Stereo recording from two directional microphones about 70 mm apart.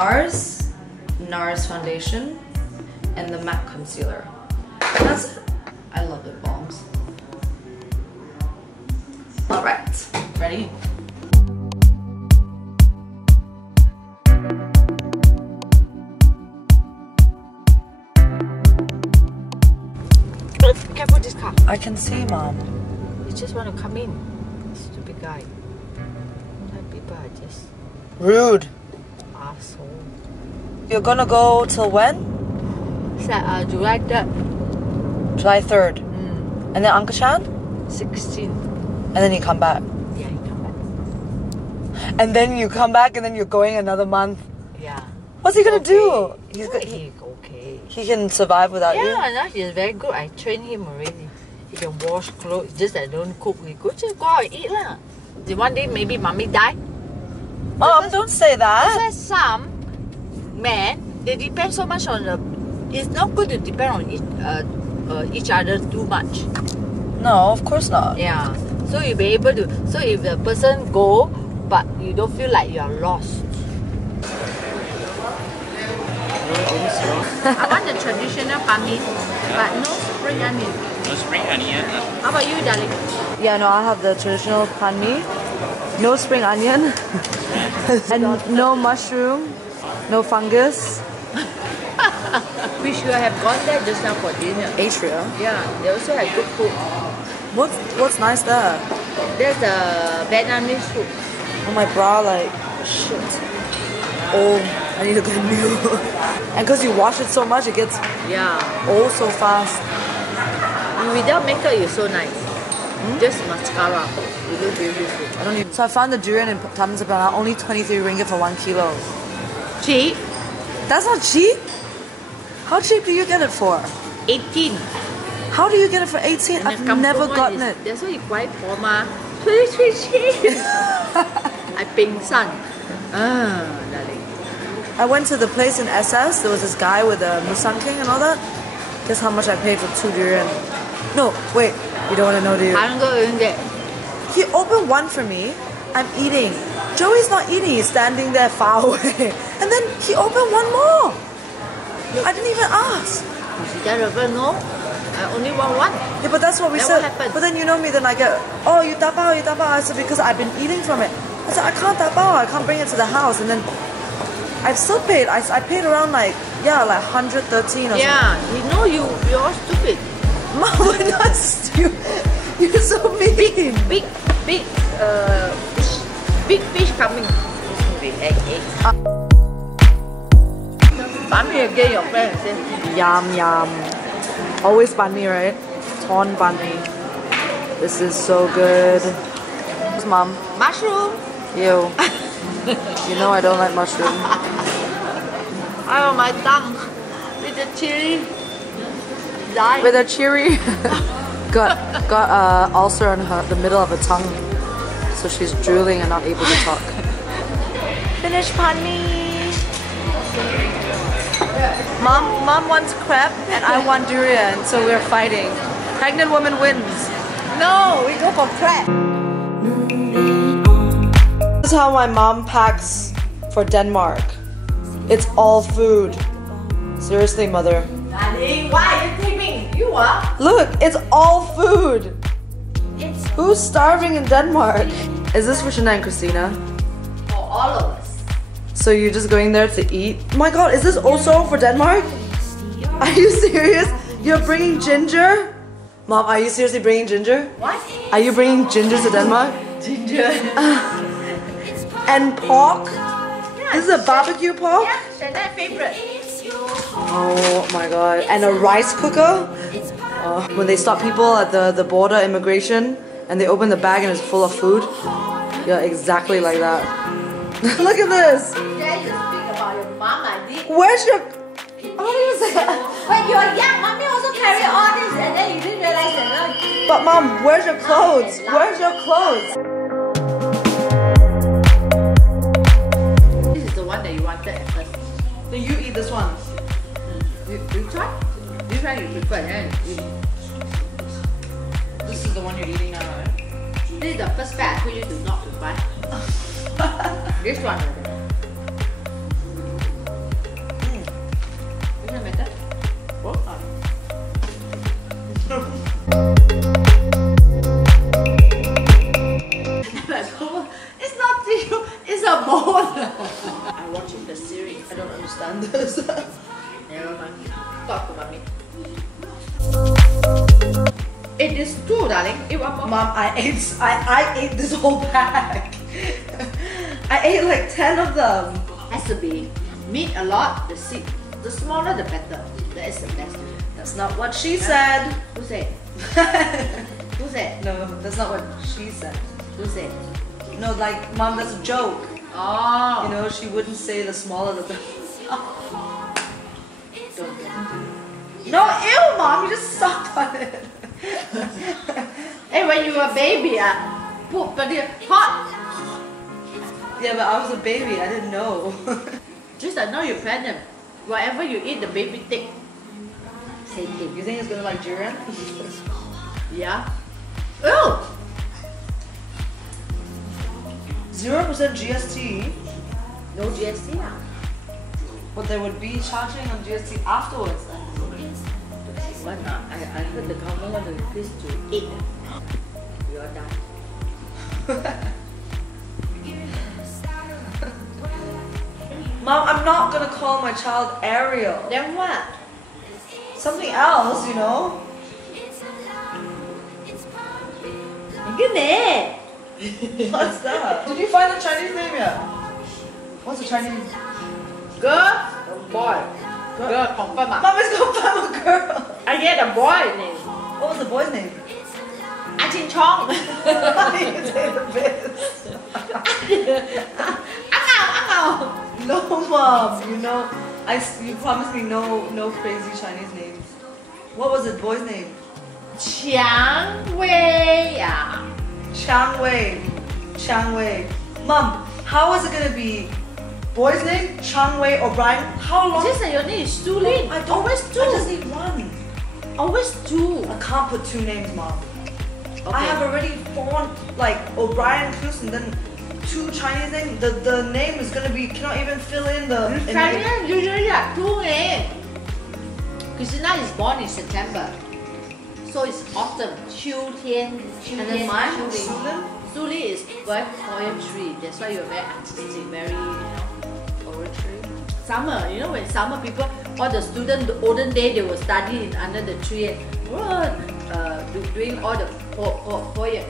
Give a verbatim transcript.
NARS, NARS foundation, and the MAC concealer. That's it. I love lip balms. Alright, ready? Careful this car. I can see, Mom. You just want to come in. Stupid guy. Sometimes people are just rude. Asshole. You're gonna go till when? Uh, July third. July third. Mm. And then Uncle Chan? sixteenth. And then you come back? Yeah, you come back. And then you come back and then you're going another month? Yeah. What's he gonna okay. do? He's yeah, he, okay. He can survive without yeah, you? Yeah, no, he's very good. I trained him already. He can wash clothes, just that I don't cook. We go just go out and eat lah. The one day maybe mommy die. Mom, don't say that. Because some men, they depend so much on the. It's not good to depend on each, uh, uh, each other too much. No, of course not. Yeah. So you'll be able to. So if the person go, but you don't feel like you're lost. I want the traditional bami, but no spring onion. No spring onion. How about you, darling? Yeah, no, I have the traditional pan mi, no spring onion, and no mushroom, no fungus. We should have gone there just now for dinner. Atria? Yeah, they also have good food. What's What's nice there? There's a Vietnamese food. Oh, my bra, like, shit. Oh, I need to get new. And because you wash it so much, it gets yeah old so fast. Without makeup, you're so nice. Hmm? Just mascara. You look beautiful. I don't even. So I found the durian in Taman Seberang, only twenty-three ringgit for one kilo. Cheap? That's not cheap. How cheap do you get it for? eighteen. How do you get it for eighteen? I've never gotten is, it. That's why you buy for ma. twenty-three cheap. I pingsan. Ah, darling. I went to the place in S S. There was this guy with a Musang King and all that. Guess how much I paid for two durian? No, wait. You don't want to know, do you? He opened one for me. I'm eating. Joey's not eating. He's standing there far away. And then he opened one more. I didn't even ask. You should never know. I only want one. Yeah, but that's what we then said. What but then you know me, then I get, oh, you dabao, you dabao. I said, because I've been eating from it. I said, I can't dabao. I can't bring it to the house. And then I've still paid. I, I paid around like, yeah, like one hundred thirteen or yeah, something. Yeah, you know you, you're stupid. Mom, we're not stupid. You're so mean. Big, big, big, uh, big fish coming. Big egg, egg. Uh, Banh mi again, your friend say. Yum, yum. Always banh mi, right? Torn banh mi. This is so good. What's Mom? Mushroom. Ew. You know I don't like mushroom. I on my tongue. With the chili. Die. With the chili. got got uh, ulcer on her, the middle of her tongue. So she's drooling and not able to talk. Finished banh mi. Mom, Mom wants crepe and I want durian, so we're fighting. Pregnant woman wins. No, we go for crepe. This is how my mom packs for Denmark. It's all food. Seriously, mother. Darling, why are you taping? You are. Look, it's all food. It's Who's starving in Denmark? Is this for Shana and Christina? For all of us. So you're just going there to eat? Oh my god, is this also for Denmark? Are you serious? You're bringing ginger? Mom, are you seriously bringing Ginger? What? Are you bringing Ginger to Denmark? Ginger. And pork? Yeah, this is a barbecue pork? Yeah, Chanel's favorite. Oh my god. And a rice cooker? Uh, when they stop people at the, the border immigration and they open the bag and it's full of food, you're exactly like that. Look at this! Dare you speak about your mom like this? Where's your... Oh, you say that? When you were young, mommy also carry all this and then you didn't realize that. But mom, where's your clothes? Where's your clothes? This is the one that you wanted at first. So you eat this one? You, you try? This one you prefer, yeah? This is the one you're eating now, right? This is the first bag I told you to not to buy. This one. Mm. This one better? Both are. It's not you, it's a bone. I'm watching the series. I don't understand this. Never mind. Talk to mommy. It is true, darling. Eat one more. Mom, I ate. I I ate this whole bag. I ate like ten of them. Has to be meat a lot. The seed, the smaller the better. That is the best. That's not what she said. Who said? Who said? No, that's not what she said. Who said? No, like mom, that's a joke. Oh. You know, she wouldn't say the smaller the better. Oh. Don't get it. No, ew, mom, you just sucked on it. Hey, when you were a baby, uh, poop, but it's hot. Yeah, but I was a baby, I didn't know. Just like now you're pregnant. Whatever you eat, the baby take. Same thing. You think it's gonna like durian? Yeah. Ew! Zero percent G S T. No G S T, yeah. But they would be charging on G S T afterwards then. Why not? I, I heard the government want to increase to eight. We all done. Mom, I'm not gonna call my child Ariel. Then what? Something else, you know? Good name. What's that? Did you find the Chinese name yet? What's the Chinese? Girl or boy? Girl, girl confirm. Mom is confirm a girl. I get a boy name. What was the boy's name? Ah Chin Chong. You say the best. No, mom. You know, I you promised me no no crazy Chinese names. What was the boy's name? Chiang Wei. Yeah. Chiang Wei. Chiang Wei. Mom, how is it gonna be? Boy's name? Chang Wei O'Brien? How long? Just like your name is Stu Lin. I don't, always two. I just need one. Always two. I can't put two names, mom. Okay. I have already four, like O'Brien, Cruz, and then two Chinese names. The the name is gonna be cannot even fill in the. Chinese usually have two names. Christina is born in September, so it's autumn. Qiu Tian. And then mine, Su Lin. Su Lin is very poetry. That's why you're very artistic, very you know. Summer, you know when summer people, all the students, the olden day they will study in under the tree and uh, doing all the po po poet,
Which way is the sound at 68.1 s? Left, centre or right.
Centre.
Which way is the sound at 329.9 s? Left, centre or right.
Centre.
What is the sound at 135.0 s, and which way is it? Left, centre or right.
Speech, right.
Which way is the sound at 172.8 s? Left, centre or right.
Right.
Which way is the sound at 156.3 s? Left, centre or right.
Right.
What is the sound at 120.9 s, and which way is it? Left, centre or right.
A woman's voice, right.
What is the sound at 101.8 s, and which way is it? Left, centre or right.
A woman's voice, right.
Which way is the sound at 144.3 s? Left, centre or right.
Right.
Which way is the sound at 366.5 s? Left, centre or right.
Centre.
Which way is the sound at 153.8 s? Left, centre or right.
Centre.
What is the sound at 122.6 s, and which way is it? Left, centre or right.
A woman's voice, right.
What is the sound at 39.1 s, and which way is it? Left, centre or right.
Speech, centre.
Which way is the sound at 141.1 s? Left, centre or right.
Right.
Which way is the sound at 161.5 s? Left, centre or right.
Right.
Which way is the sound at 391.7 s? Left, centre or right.
Centre.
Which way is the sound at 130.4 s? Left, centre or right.
Right.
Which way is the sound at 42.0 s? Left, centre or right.
Centre.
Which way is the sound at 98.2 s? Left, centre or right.
Right.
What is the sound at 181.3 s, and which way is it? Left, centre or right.
Speech, centre.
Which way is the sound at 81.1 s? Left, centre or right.
Right.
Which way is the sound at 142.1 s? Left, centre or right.
Right.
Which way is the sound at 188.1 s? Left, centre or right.
Centre.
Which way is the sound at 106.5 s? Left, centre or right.
Right.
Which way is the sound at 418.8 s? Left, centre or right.
Centre.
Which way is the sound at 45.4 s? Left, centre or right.
Centre.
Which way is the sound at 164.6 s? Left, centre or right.
Right.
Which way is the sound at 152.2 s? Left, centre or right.
Right.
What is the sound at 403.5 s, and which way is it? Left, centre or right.
Speech, centre.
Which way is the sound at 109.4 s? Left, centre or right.
Right.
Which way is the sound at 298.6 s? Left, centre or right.
Centre.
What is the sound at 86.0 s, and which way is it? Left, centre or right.
Speech, right.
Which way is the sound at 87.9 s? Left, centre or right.
Right.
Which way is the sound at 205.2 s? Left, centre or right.
Centre.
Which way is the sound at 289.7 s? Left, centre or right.
Centre.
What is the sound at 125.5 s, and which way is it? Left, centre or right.
A woman's voice, right.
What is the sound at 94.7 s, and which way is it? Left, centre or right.
Speech, right.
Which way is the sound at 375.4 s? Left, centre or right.
Centre.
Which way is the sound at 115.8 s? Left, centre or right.
Right.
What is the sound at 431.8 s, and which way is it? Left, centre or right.
Speech, centre.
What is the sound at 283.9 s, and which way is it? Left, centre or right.
Music, centre.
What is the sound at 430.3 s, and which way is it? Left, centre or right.
Speech, centre.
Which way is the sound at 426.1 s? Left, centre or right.
Centre.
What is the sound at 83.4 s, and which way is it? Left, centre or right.
Speech, right.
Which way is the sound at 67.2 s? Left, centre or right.
Centre.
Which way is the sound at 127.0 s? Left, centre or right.
Right.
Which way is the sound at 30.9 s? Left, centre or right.
Centre.